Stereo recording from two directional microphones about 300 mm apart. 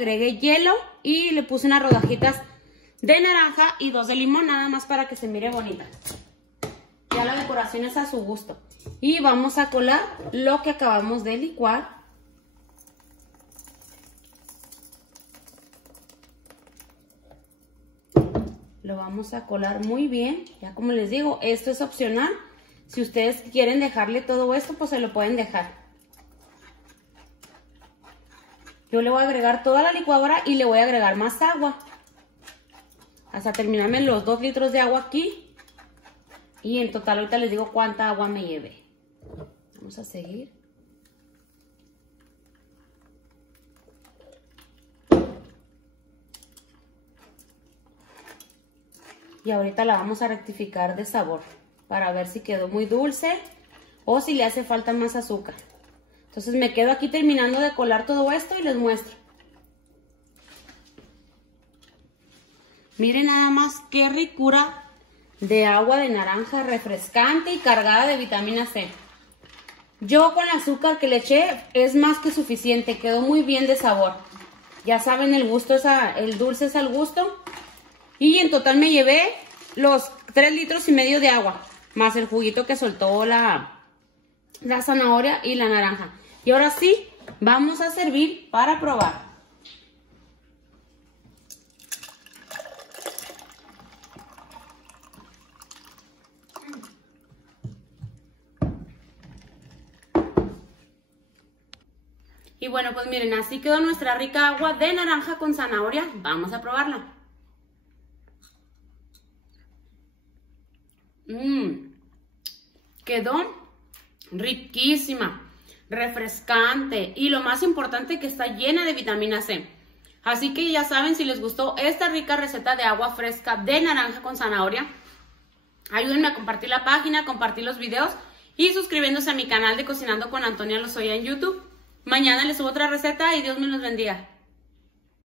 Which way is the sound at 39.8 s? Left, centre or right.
Left.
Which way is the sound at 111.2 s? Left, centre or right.
Centre.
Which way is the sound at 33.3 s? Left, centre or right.
Left.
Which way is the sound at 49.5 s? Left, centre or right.
Left.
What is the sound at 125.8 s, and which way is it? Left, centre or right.
A woman's voice, centre.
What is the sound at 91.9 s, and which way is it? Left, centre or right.
Water, centre.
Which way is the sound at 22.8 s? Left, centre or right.
Left.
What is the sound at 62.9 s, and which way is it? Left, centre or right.
Speech, left.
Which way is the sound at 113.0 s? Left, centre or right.
Centre.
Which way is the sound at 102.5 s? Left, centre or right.
Centre.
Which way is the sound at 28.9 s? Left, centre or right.
Left.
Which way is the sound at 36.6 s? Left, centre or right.
Left.